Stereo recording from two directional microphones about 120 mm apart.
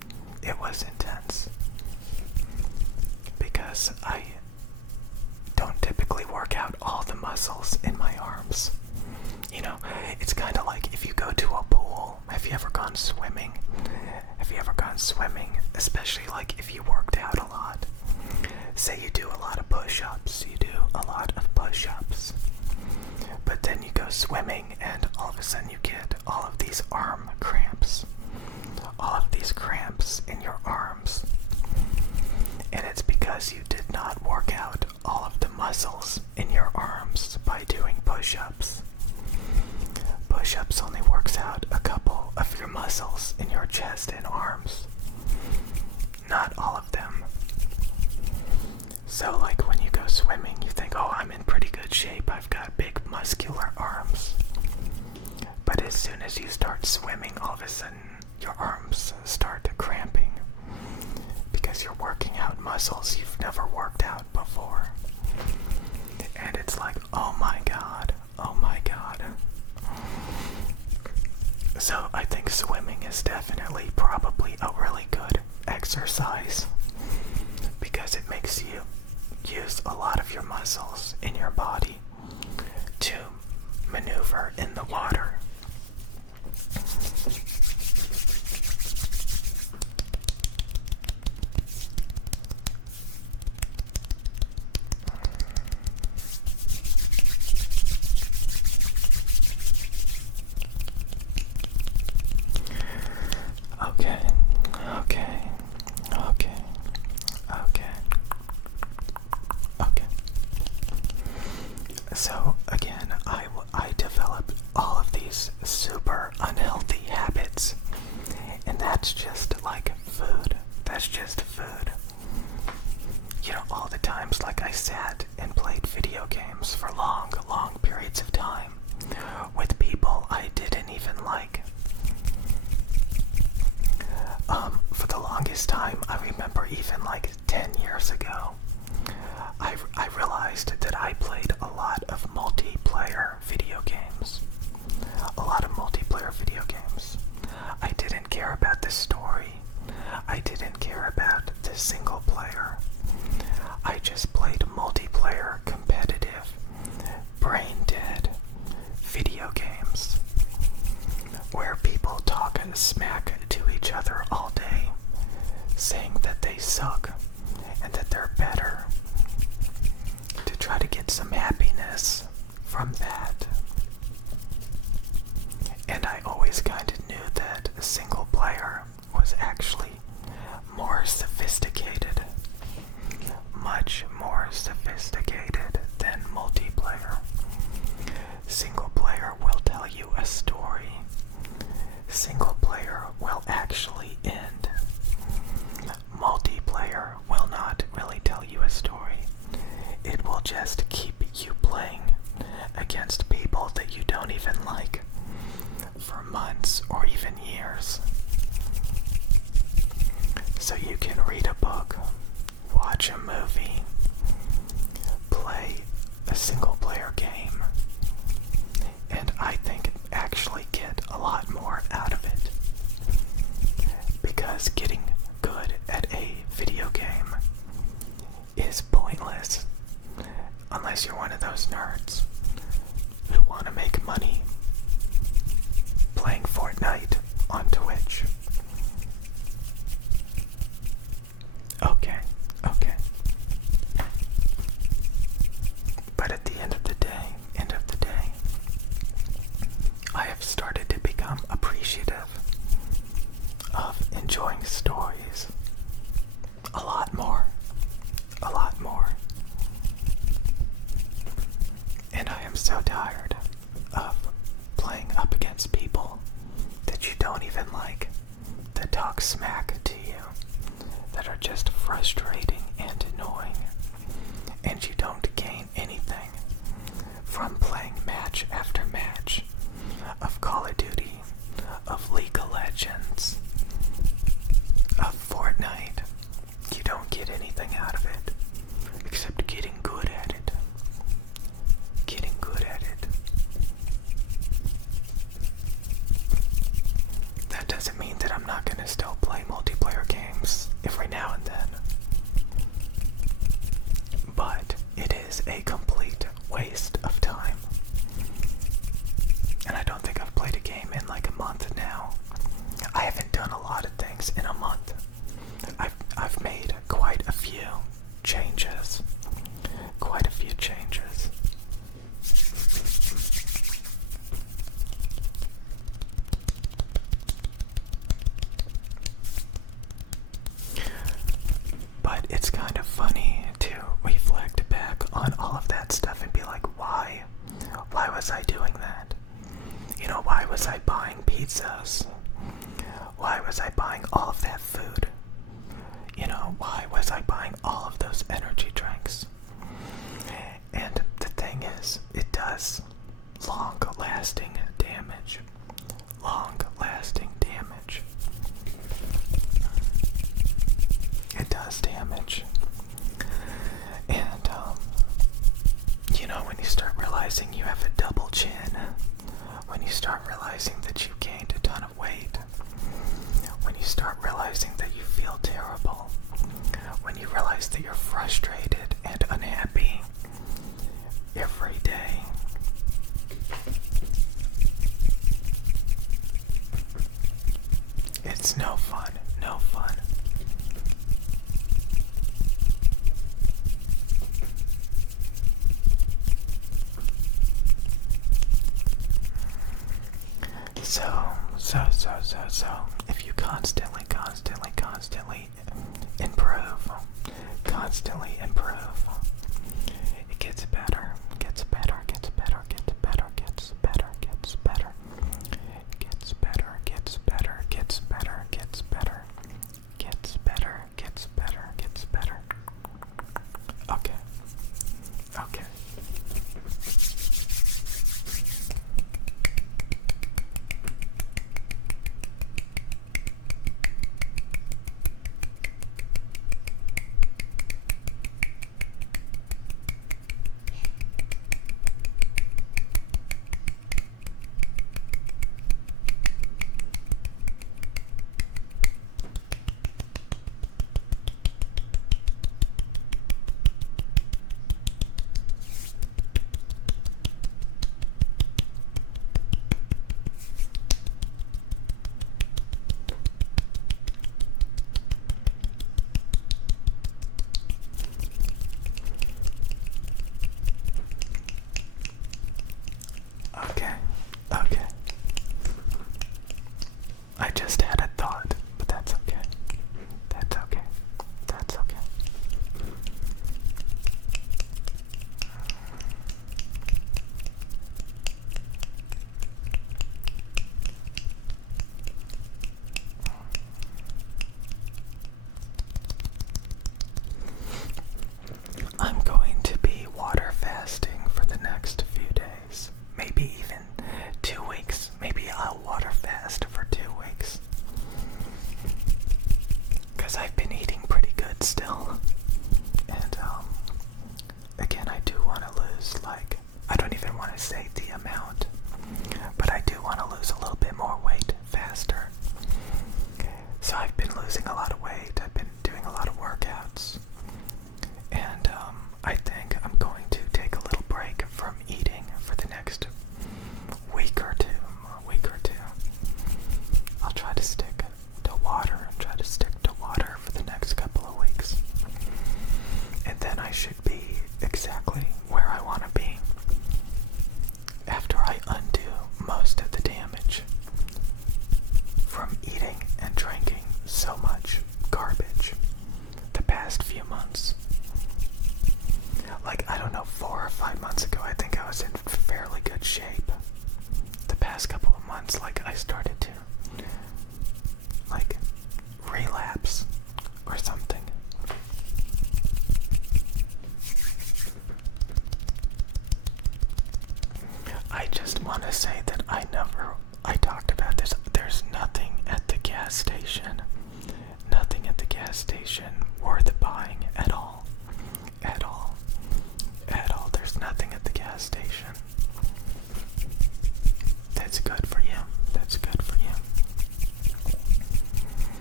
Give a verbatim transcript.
it was intense because I don't typically work out all the muscles in my arms. You know, it's kind of like if you go to a pool. Have you ever gone swimming? Have you ever gone swimming? Especially like if you worked out a lot. Say you do a lot of push-ups. You do a lot of push-ups. But then you go swimming and all of a sudden you get all of these arm cramps. All of these cramps in your arms. And it's because you did not work out all of the muscles in your arms by doing push-ups. Push-ups only works out a couple of your muscles in your chest and arms. Not all of them. So like when you go swimming, you think, oh, I'm in pretty good shape. I've got big muscular arms. But as soon as you start swimming, all of a sudden your arms start cramping. Because you're working out muscles you've never worked out before. And it's like, oh my god, oh my god. So I think swimming is definitely probably a really good exercise because it makes you use a lot of your muscles in your body to maneuver in the water. Okay, okay, okay, okay, okay. So again, I, I developed all of these super unhealthy habits, and that's just like food. That's just food. You know, all the times like I sat and played video games for long, long periods of time with people I didn't even like. Um, for the longest time, I remember even like ten years ago, I, I realized that I played a lot of multiplayer video games. A lot of multiplayer video games. I didn't care about the story. I didn't care about the single player. I just played multiplayer, competitive, brain dead, video games, where people talk smack to each other all day, saying that they suck and that they're better, to try to get some happiness from that. And I always kind of knew that a single player was actually more sophisticated, much more sophisticated than multiplayer. Single player will tell you a story. Single player will actually end. Multiplayer will not really tell you a story. It will just keep you playing against people that you don't even like for months or even years. So you can read a book, watch a movie, play a single player game, and I think actually get a lot more out of it. Because getting good at a video game is pointless unless you're one of those nerds who want to make money playing Fortnite on Twitch. Okay, okay. But at the end of the day, end of the day, I have started to become appreciative of enjoying stories a lot more, a lot more. And I am so tired of playing up against people that you don't even like, that talk smack to you, that are just frustrating and annoying, and you don't gain anything from playing match after match of Call of Duty, of League of Legends, of Fortnite. You don't get anything out of it except getting good at it. Getting good at it. That doesn't mean that I'm not gonna still play multiplayer games every now and then. But it is a complete waste of time. And I don't think I've played a game in like a month now. I haven't done a lot of things in a month I've, I've made quite a few changes. Quite a few changes. But it's kind of funny to reflect back on all of that stuff and be like, why? Why was I doing that? You know, why was I buying pizzas? Why was I buying all of that food? You know, why was I buying all of those energy drinks? And the thing is, it does long-lasting damage. Long-lasting damage. It does damage. And, um, you know, when you start realizing you have a double chin, when you start realizing that you gained a ton of weight, when you start realizing that you feel terrible, when you realize that you're frustrated and unhappy every day, it's no fun, no fun. So, so, so, so, so, if you constantly, constantly, constantly improve, constantly improve, it gets better, gets better, gets better, gets better, gets better, gets better, gets better, gets better, gets better, gets better, gets better, gets better, gets better. Okay, okay. I just had a thought, but that's okay. That's okay. That's okay. I'm going to be water fasting for the next few days. Maybe even two weeks. Maybe I'll water fast for two weeks. Because I've been eating pretty good still. And, um, again, I do want to lose, like, I don't even want to say the amount, but I do want to lose a little bit more weight faster. So I've been losing a lot of weight. I've been doing a lot of workouts. And, um, I think I'm going to take a little break from eating for the next week or two. A week or two. I'll try to stick to water. Try to stick to water for the next couple of weeks. And then I should be exactly where I want to be after I undo most of the damage from eating and drinking so much garbage the past few months. Like, I don't know, four or five months ago, I think I was in fairly good shape. The past couple of months, like, I started to, like, relapse or something. I just want to say that I never, I talked about this, there's nothing at the gas station, nothing at the gas station worth buying at all, at all, at all. There's nothing at the gas station that's good for you, that's good for you.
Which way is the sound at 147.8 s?
20° right (ahead or behind).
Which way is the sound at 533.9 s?
25° right (ahead or behind).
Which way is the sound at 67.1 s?
35° right (ahead or behind).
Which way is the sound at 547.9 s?
35° right (ahead or behind).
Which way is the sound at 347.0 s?
25° right (ahead or behind).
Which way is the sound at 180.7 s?
40° left (ahead or behind).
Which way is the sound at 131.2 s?
25° right (ahead or behind).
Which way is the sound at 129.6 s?
20° right (ahead or behind).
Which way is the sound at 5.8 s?
15° left (ahead or behind).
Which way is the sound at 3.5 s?
10° right (ahead or behind).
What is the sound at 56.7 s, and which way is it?
Speech, 35° left (ahead or behind).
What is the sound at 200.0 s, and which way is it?
Whispering, 50° left (ahead or behind).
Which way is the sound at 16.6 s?
20° right (ahead or behind).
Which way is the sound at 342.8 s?
25° left (ahead or behind).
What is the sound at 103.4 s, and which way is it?
Whispering, 35° left (ahead or behind).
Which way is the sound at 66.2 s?
15° right (ahead or behind).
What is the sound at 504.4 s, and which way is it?
Whispering, centre (ahead or behind).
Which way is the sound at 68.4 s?
40° left (ahead or behind).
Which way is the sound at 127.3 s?
45° left (ahead or behind).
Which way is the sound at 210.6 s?
30° left (ahead or behind).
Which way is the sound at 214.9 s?
35° left (ahead or behind).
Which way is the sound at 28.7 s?
40° left (ahead or behind).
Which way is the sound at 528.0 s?
45° right (ahead or behind).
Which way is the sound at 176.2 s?
30° right (ahead or behind).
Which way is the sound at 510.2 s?
15° right (ahead or behind).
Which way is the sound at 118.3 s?
20° left (ahead or behind).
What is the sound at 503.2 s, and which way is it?
Whispering, 25° right (ahead or behind).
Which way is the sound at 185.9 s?
50° left (ahead or behind).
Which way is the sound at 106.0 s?
45° right (ahead or behind).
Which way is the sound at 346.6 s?
40° right (ahead or behind).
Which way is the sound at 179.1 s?
40° right (ahead or behind).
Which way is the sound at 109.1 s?
50° right (ahead or behind).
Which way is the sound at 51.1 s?
10° right (ahead or behind).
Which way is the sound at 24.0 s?
25° right (ahead or behind).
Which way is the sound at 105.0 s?
30° right (ahead or behind).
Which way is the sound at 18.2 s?
10° left (ahead or behind).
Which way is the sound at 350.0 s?
10° left (ahead or behind).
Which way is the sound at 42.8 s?
35° left (ahead or behind).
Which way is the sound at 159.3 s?
20° right (ahead or behind).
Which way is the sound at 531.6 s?
30° right (ahead or behind).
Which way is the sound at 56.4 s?
20° left (ahead or behind).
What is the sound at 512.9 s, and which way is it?
Whispering, 35° left (ahead or behind).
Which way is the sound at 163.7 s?
30° left (ahead or behind).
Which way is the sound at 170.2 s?
25° right (ahead or behind).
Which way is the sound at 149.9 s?
5° left (ahead or behind).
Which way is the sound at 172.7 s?
25° left (ahead or behind).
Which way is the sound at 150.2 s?
20° left (ahead or behind).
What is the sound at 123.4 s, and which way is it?
Whispering, 20° right (ahead or behind).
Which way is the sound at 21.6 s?
25° left (ahead or behind).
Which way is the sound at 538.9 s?
55° left (ahead or behind).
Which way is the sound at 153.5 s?
10° right (ahead or behind).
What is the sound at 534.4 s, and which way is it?
Whispering, 40° right (ahead or behind).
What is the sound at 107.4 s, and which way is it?
Whispering, 35° left (ahead or behind).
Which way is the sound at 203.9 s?
45° left (ahead or behind).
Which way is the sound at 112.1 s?
25° left (ahead or behind).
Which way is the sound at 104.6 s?
25° left (ahead or behind).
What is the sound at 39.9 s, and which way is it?
Whispering, 25° right (ahead or behind).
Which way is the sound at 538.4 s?
30° left (ahead or behind).